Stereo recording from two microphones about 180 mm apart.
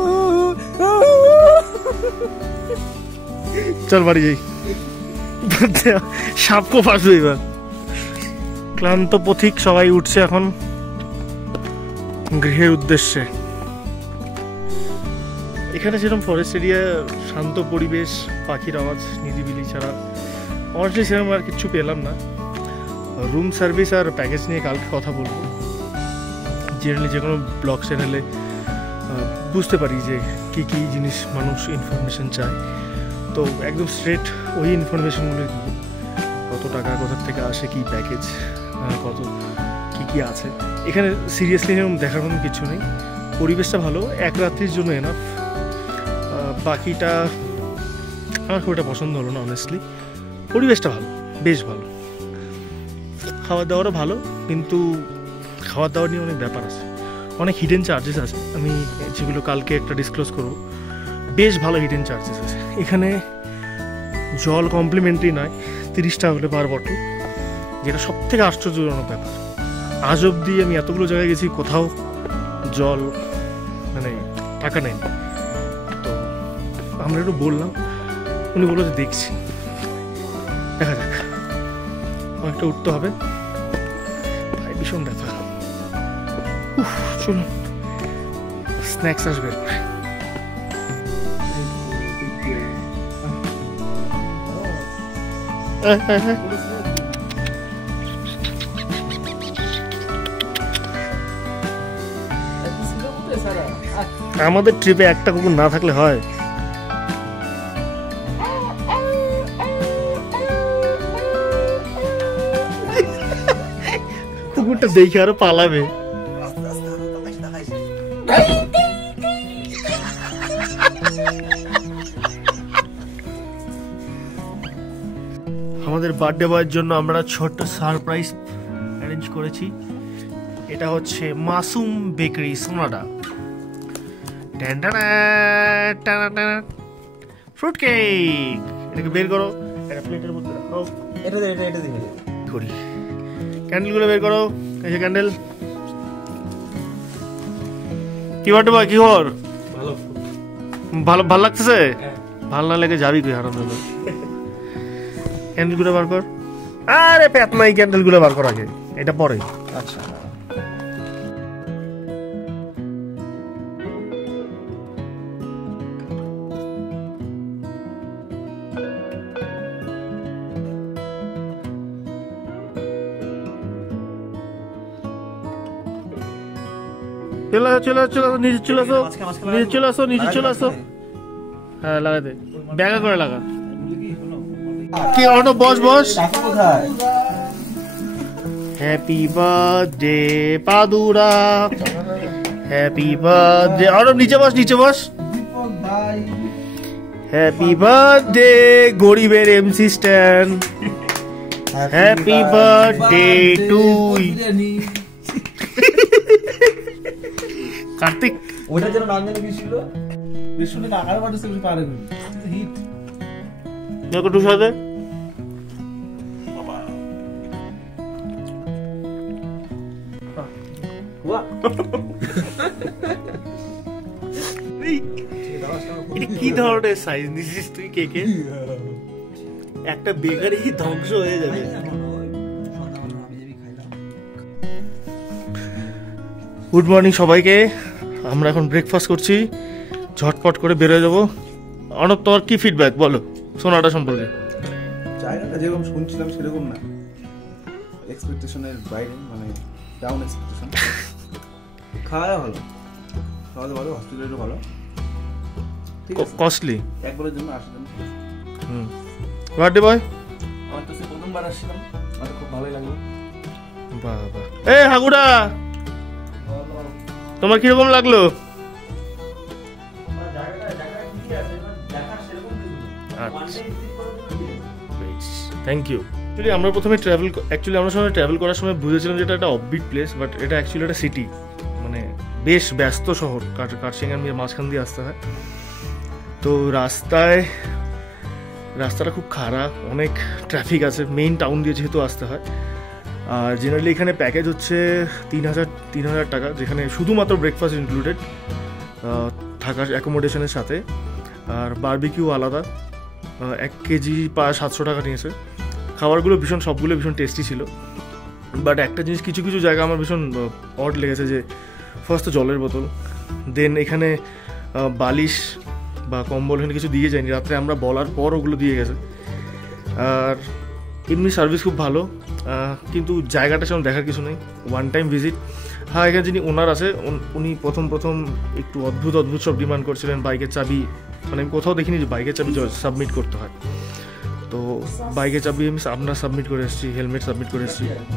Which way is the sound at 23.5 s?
5° left (ahead or behind).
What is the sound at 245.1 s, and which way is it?
Speech, 15° left (ahead or behind).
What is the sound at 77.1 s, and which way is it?
Speech, 5° left (ahead or behind).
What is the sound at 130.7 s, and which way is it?
A man's voice, centre (ahead or behind).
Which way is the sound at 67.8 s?
10° left (ahead or behind).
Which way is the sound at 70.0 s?
5° left (ahead or behind).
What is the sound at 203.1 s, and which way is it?
Music, centre (ahead or behind).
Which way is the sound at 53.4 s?
5° left (ahead or behind).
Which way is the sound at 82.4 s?
5° left (ahead or behind).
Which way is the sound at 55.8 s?
5° left (ahead or behind).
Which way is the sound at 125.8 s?
Centre (ahead or behind).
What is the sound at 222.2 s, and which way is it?
Music, 75° right (ahead or behind).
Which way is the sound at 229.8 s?
20° right (ahead or behind).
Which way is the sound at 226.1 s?
5° right (ahead or behind).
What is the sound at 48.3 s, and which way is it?
Speech, 5° left (ahead or behind).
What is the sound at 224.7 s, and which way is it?
Music, centre (ahead or behind).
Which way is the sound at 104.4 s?
5° left (ahead or behind).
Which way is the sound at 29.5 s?
10° left (ahead or behind).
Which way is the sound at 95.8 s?
Centre (ahead or behind).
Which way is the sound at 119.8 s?
5° left (ahead or behind).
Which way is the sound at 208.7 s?
20° right (ahead or behind).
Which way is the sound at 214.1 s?
5° left (ahead or behind).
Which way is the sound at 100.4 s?
5° left (ahead or behind).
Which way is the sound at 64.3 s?
15° left (ahead or behind).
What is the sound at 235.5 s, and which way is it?
Music, 15° left (ahead or behind).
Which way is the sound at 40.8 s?
5° left (ahead or behind).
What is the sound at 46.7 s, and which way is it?
Speech, 5° left (ahead or behind).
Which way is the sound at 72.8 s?
Centre (ahead or behind).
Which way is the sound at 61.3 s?
5° left (ahead or behind).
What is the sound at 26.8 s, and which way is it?
Speech, 5° left (ahead or behind).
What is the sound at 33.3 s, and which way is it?
Speech, 5° left (ahead or behind).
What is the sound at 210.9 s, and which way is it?
Speech, 45° left (ahead or behind).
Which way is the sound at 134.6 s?
Centre (ahead or behind).